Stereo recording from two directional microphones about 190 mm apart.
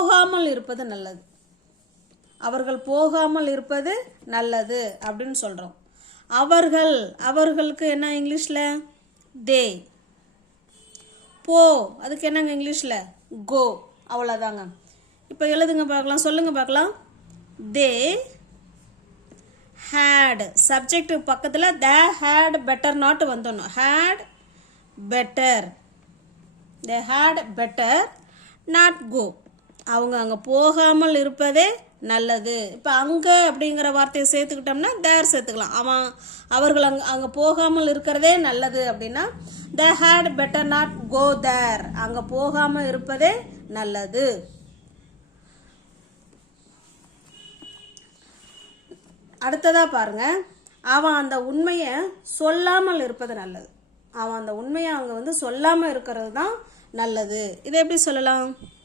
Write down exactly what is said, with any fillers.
போகாமல் இருப்பது நல்லது. அவர்கள் போகாமல் இருப்பது நல்லது அப்படின்னு சொல்கிறோம். அவர்கள், அவர்களுக்கு என்ன இங்கிலீஷில்? தே. போ, அதுக்கு என்னங்க இங்கிலீஷில்? கோ. அவ்வளோதாங்க. இப்போ எழுதுங்க பார்க்கலாம், சொல்லுங்க பார்க்கலாம். தே ஹேட், சப்ஜெக்ட் பக்கத்தில் தே ஹேட் பெட்டர் நாட் வந்துடணும். Had better, they had better not go. அவங்க அங்கே போகாமல் இருப்பதே நல்லது. இப்போ அங்கே அப்படிங்கிற வார்த்தையை சேர்த்துக்கிட்டோம்னா தேர் சேர்த்துக்கலாம். அவன் அவர்கள் அங்கே அங்கே போகாமல் இருக்கிறதே நல்லது அப்படின்னா they had better not go தேர். அங்கே போகாமல் இருப்பதே நல்லது. அடுத்ததாக பாருங்க, அவன் அந்த உண்மையை சொல்லாமல் இருப்பது நல்லது. அவன் அந்த உண்மையை அவங்க வந்து சொல்லாமல் இருக்கிறது தான் நல்லது. இதை எப்படி சொல்லலாம்?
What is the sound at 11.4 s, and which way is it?
A woman's voice, 35° right (ahead or behind).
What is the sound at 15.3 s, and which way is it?
A woman's voice, 40° right (ahead or behind).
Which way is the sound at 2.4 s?
25° right (ahead or behind).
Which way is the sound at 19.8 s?
35° right (ahead or behind).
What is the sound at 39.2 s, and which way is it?
Speech, 20° right (ahead or behind).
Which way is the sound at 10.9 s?
35° right (ahead or behind).